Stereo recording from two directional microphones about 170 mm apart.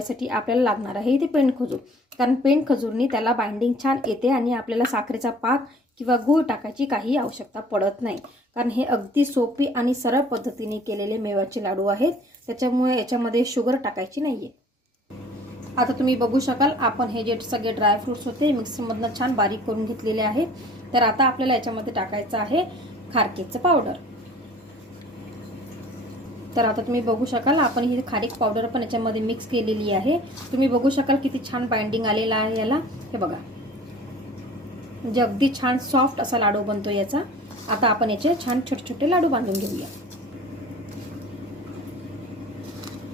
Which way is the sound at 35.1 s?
25° right (ahead or behind).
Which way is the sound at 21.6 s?
30° right (ahead or behind).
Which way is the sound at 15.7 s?
20° right (ahead or behind).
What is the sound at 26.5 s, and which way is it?
A woman's voice, 20° right (ahead or behind).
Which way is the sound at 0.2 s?
Centre (ahead or behind).